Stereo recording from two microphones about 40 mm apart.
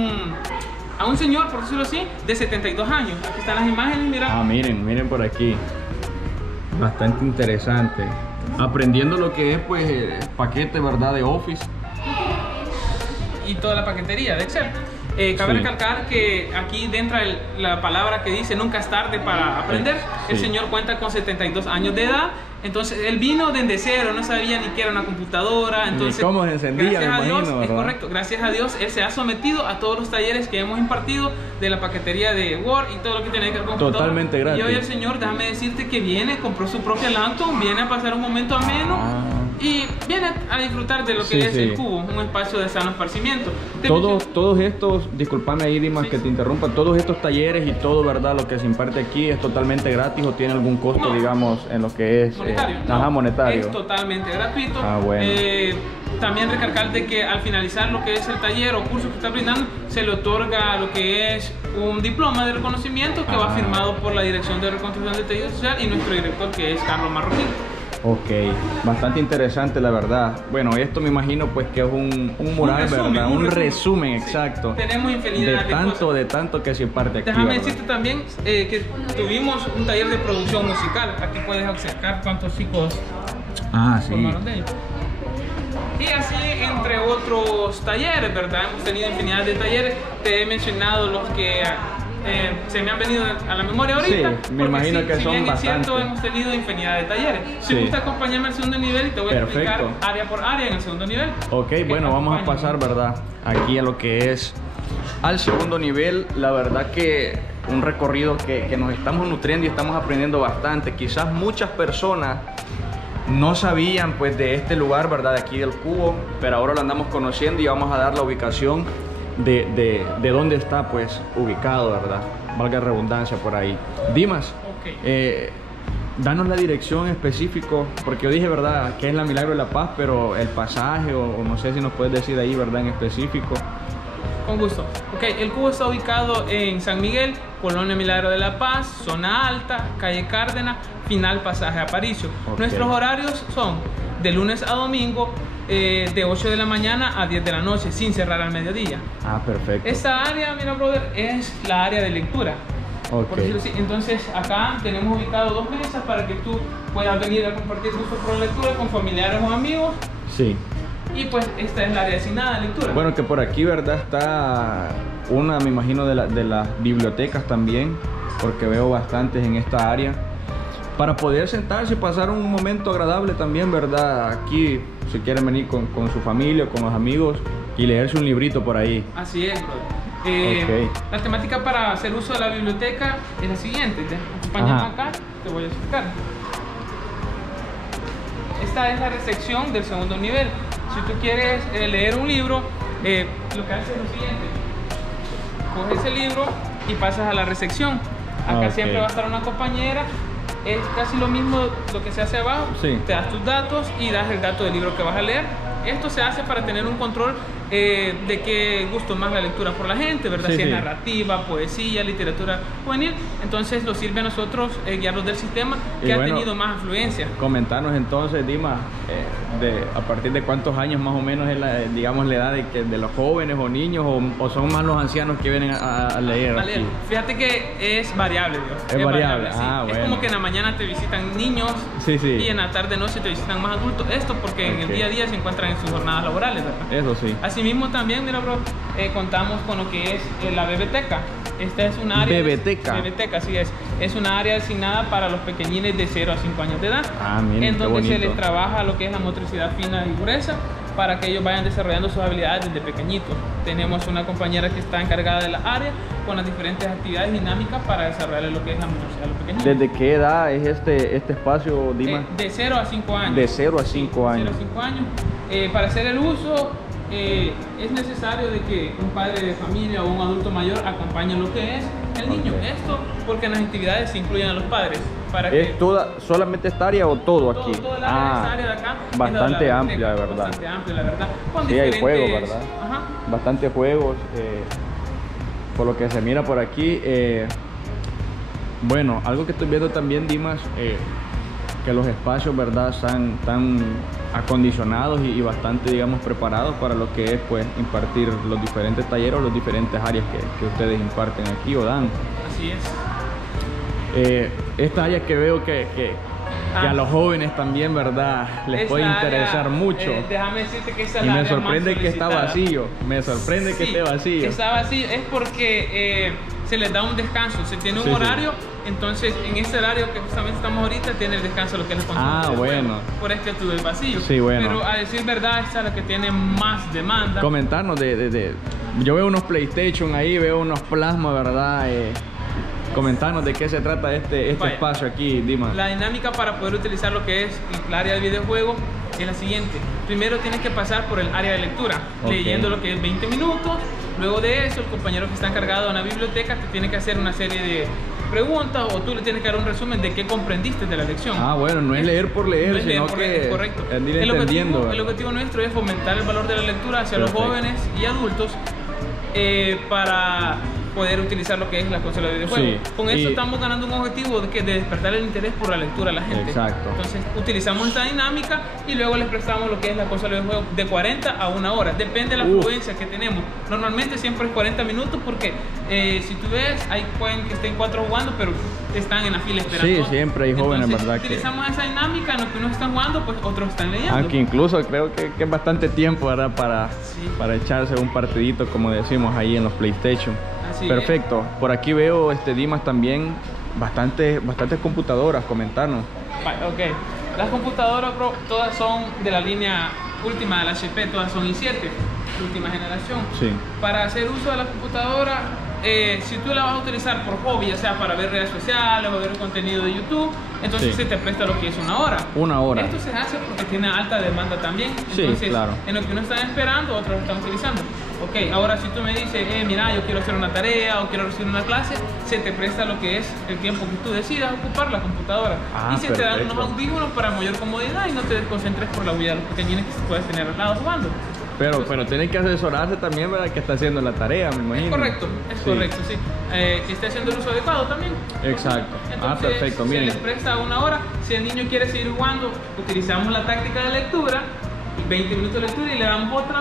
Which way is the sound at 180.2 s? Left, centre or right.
Centre.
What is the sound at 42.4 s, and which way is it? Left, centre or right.
Speech, centre.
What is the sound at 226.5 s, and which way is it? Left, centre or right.
A man's voice, centre.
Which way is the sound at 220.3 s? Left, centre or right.
Left.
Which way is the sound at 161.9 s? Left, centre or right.
Centre.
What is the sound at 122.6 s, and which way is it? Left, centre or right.
Speech, left.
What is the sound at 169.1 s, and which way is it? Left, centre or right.
Speech, centre.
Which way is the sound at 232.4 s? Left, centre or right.
Centre.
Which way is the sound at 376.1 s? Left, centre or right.
Centre.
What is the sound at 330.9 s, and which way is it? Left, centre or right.
Speech, left.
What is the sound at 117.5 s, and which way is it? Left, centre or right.
Speech, left.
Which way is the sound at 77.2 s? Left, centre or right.
Centre.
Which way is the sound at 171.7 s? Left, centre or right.
Left.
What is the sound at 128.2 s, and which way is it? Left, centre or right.
Speech, left.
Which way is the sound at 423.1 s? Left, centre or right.
Left.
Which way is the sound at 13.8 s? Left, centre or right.
Centre.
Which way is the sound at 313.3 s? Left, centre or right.
Centre.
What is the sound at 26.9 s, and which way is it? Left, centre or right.
Speech, centre.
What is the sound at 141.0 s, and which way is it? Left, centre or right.
A man's voice, centre.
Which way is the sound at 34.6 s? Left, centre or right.
Centre.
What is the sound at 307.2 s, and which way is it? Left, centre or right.
Speech, left.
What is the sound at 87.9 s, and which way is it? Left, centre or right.
Speech, centre.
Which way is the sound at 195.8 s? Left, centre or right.
Centre.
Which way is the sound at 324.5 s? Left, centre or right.
Left.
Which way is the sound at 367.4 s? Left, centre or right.
Centre.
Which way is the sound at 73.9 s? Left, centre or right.
Left.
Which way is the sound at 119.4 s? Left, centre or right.
Left.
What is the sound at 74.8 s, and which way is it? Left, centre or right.
Speech, centre.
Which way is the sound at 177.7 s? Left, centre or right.
Left.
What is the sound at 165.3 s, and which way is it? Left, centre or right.
Speech, left.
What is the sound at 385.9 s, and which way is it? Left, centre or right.
Speech, centre.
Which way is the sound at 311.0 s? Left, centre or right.
Left.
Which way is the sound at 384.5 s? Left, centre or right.
Centre.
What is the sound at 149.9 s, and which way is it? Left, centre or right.
A man's voice, centre.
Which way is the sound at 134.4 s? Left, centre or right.
Centre.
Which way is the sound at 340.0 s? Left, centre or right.
Centre.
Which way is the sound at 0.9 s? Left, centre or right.
Centre.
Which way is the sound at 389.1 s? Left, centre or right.
Centre.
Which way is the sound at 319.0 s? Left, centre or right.
Centre.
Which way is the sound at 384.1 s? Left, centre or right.
Centre.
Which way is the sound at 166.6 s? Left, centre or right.
Centre.